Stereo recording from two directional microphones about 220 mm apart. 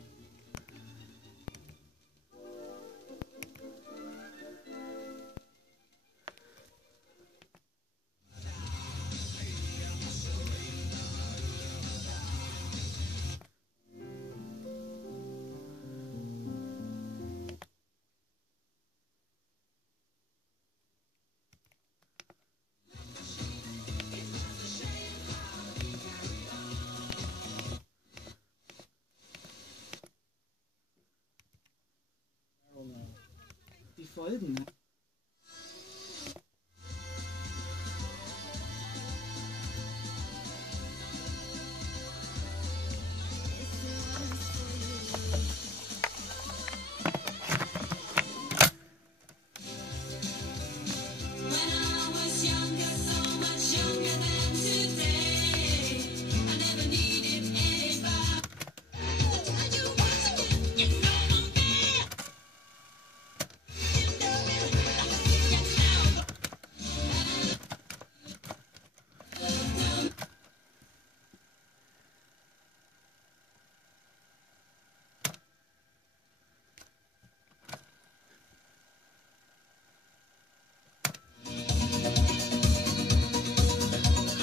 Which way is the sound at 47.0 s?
10° right (ahead or behind).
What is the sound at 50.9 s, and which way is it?
Music, 50° left (ahead or behind).